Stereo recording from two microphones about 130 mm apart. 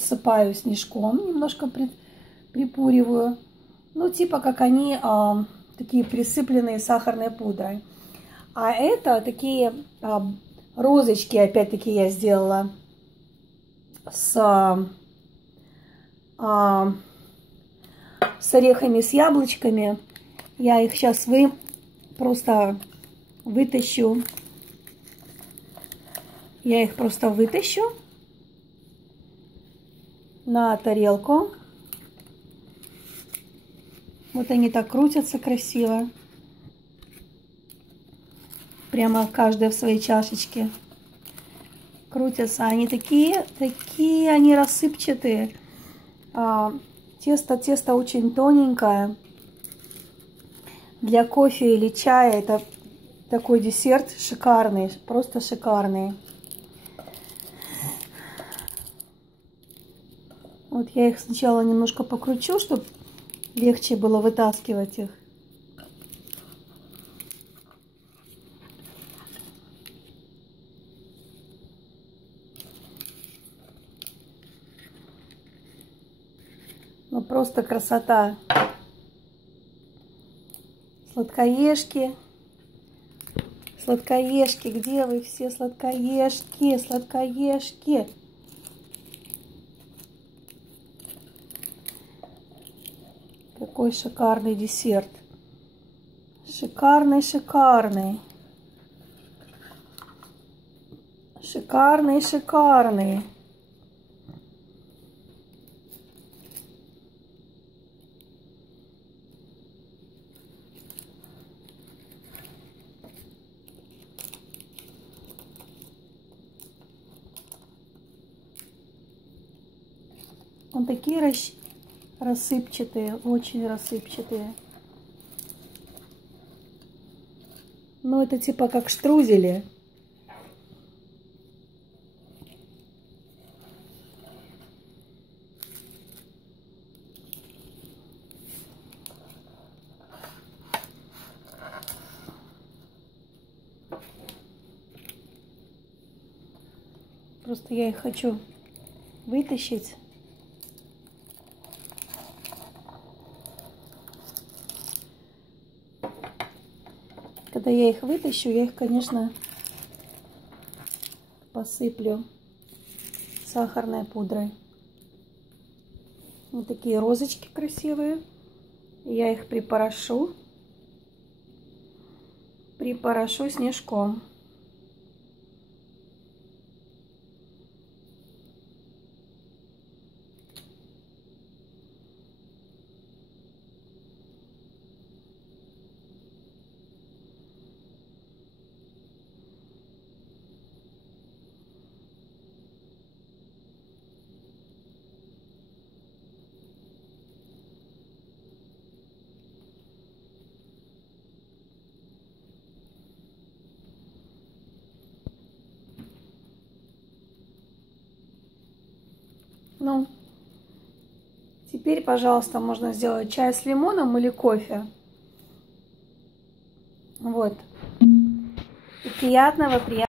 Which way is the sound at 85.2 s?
5° right (ahead or behind).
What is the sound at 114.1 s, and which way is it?
Camera, 90° right.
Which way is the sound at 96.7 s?
15° right (ahead or behind).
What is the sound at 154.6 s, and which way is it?
Ratchet, 55° right (ahead or behind).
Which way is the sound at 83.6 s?
20° right (ahead or behind).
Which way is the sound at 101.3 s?
15° right (ahead or behind).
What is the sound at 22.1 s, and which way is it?
Speech, 15° right (ahead or behind).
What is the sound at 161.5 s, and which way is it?
A woman's voice, 30° right (ahead or behind).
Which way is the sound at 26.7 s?
10° right (ahead or behind).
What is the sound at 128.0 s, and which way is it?
Speech, 25° right (ahead or behind).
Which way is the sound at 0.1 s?
10° right (ahead or behind).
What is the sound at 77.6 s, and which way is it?
Speech, 20° right (ahead or behind).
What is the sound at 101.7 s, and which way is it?
Speech, 15° right (ahead or behind).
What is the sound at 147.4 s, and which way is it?
A woman's voice, 5° right (ahead or behind).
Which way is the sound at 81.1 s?
10° right (ahead or behind).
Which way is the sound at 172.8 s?
5° right (ahead or behind).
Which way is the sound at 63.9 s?
5° right (ahead or behind).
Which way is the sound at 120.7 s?
10° right (ahead or behind).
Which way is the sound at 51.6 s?
10° right (ahead or behind).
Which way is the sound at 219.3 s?
Centre (ahead or behind).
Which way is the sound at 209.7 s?
Centre (ahead or behind).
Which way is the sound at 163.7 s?
15° right (ahead or behind).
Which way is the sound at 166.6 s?
25° right (ahead or behind).